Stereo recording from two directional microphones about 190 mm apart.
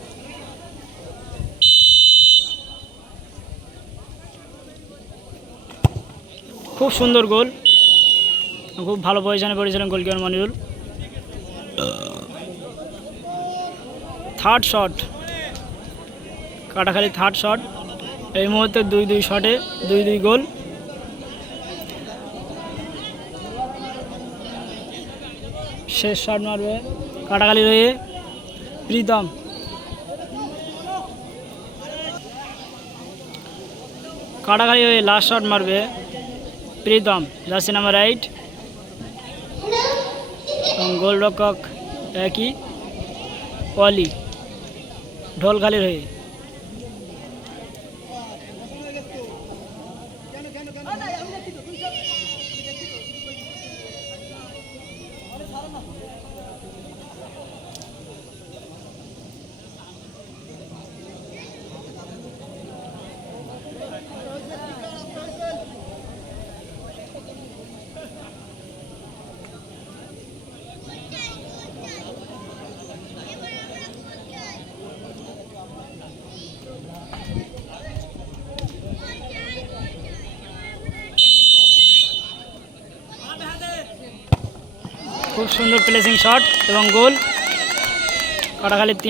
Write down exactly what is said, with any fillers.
খুব সুন্দর গোল, খুব ভালো পজিশনে পড়েছিলেন goalkeeper Monirul. Third shot, Katakhali third shot. এই মুহূর্তে দুই দুই শটে দুই দুই গোল। শেষ শট মারবে কাটাখালি রয়ে প্রীতম। কাটাখালি হয়ে লাস্ট শট মারবে প্রীতম, জার্সি নাম্বার এইট। এবং গোলরক্ষক একই অলি ঢোলখালির হয়ে। খুব সুন্দর প্লেসিং শট এবং গোল। কাটাখালি তিন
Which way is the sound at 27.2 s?
15° left (ahead or behind).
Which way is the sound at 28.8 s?
25° left (ahead or behind).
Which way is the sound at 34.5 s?
5° left (ahead or behind).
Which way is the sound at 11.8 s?
10° left (ahead or behind).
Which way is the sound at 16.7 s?
5° left (ahead or behind).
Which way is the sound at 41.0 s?
5° left (ahead or behind).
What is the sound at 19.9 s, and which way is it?
Speech, 10° left (ahead or behind).